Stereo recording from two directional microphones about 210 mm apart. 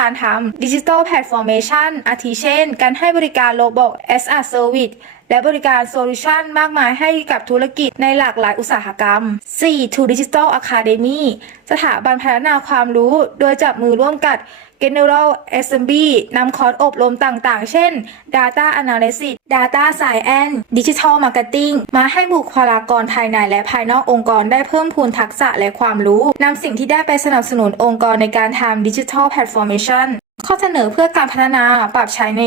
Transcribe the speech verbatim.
การทำ Digital Transformation อาทิเช่นการให้บริการ Robot as a Service และบริการโซลูชันมากมายให้กับธุรกิจในหลากหลายอุตสาหกรรม สี่ True Digital Academy สถาบันพัฒนาความรู้โดยจับมือร่วมกับ General Assembly นำคอร์สอบรมต่างๆเช่น Data Analysis Data Science Digital Marketing มาให้บุคลากรภายในและภายนอกองค์กรได้เพิ่มพูนทักษะและความรู้นำสิ่งที่ได้ไปสนับสนุนองค์กรในการทำ Digital Transformation ข้อเสนอเพื่อการพัฒนาปรับใช้ใน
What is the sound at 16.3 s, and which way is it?
A woman's voice, 35° right (ahead or behind).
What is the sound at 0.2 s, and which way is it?
A woman's voice, 35° right (ahead or behind).